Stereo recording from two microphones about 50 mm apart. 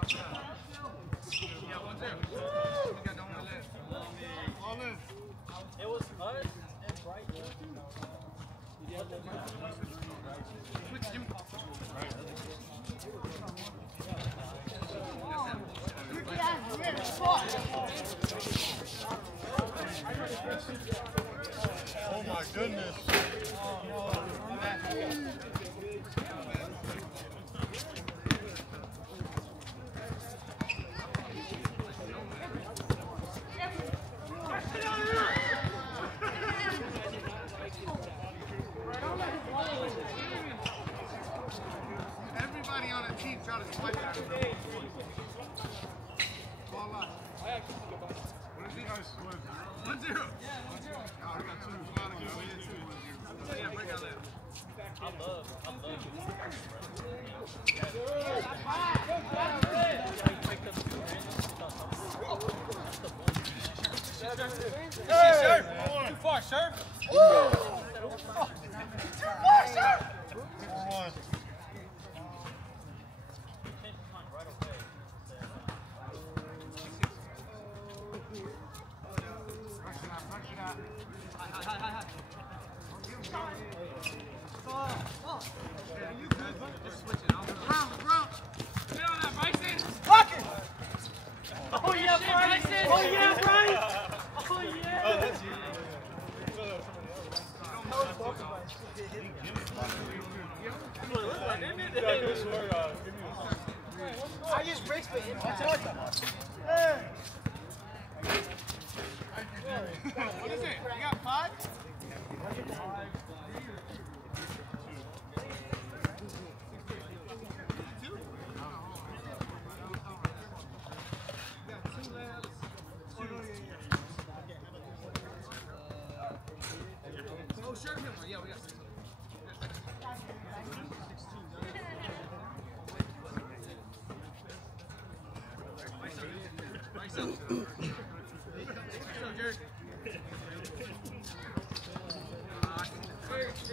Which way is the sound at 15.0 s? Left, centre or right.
Centre.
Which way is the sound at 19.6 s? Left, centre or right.
Centre.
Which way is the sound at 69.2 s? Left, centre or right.
Centre.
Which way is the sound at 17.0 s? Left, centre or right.
Centre.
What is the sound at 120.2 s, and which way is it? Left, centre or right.
Basketball bounce, centre.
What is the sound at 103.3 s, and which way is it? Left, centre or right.
Basketball bounce, left.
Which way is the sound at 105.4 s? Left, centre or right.
Centre.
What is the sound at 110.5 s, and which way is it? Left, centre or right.
Speech, centre.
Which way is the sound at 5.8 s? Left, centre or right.
Left.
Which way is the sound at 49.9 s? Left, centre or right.
Left.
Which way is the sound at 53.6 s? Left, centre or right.
Left.